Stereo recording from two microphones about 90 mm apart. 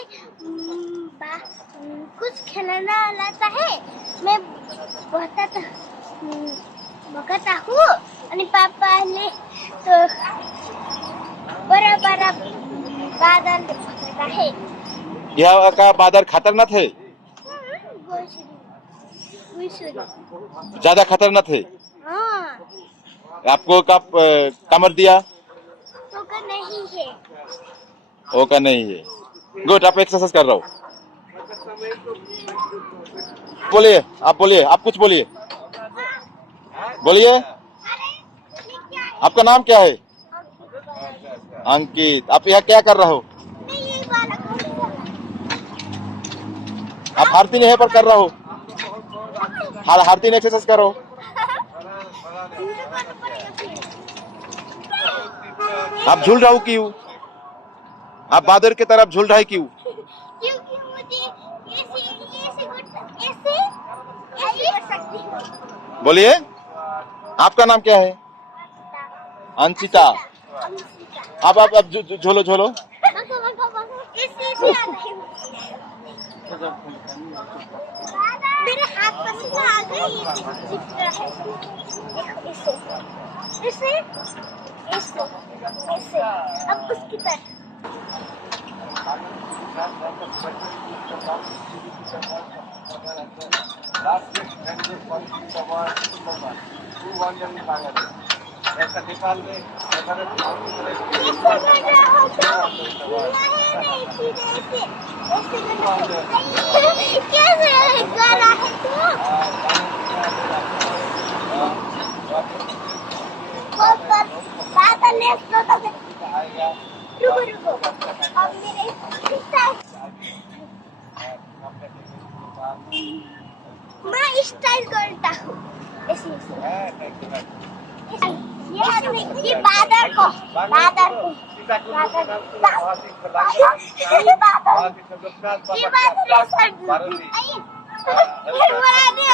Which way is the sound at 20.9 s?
90° left.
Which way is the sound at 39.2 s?
65° left (ahead or behind).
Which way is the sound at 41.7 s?
60° left (ahead or behind).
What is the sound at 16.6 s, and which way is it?
Speech, 90° left.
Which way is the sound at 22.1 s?
Centre (ahead or behind).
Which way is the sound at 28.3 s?
90° left.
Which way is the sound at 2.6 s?
15° left (ahead or behind).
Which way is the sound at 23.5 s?
90° left.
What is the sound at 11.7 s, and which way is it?
A child's voice, 20° left (ahead or behind).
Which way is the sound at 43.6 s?
40° right (ahead or behind).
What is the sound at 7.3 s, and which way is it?
A child's voice, 15° left (ahead or behind).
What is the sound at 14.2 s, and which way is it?
Speech, 5° left (ahead or behind).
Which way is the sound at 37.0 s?
70° left (ahead or behind).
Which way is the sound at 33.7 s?
85° left.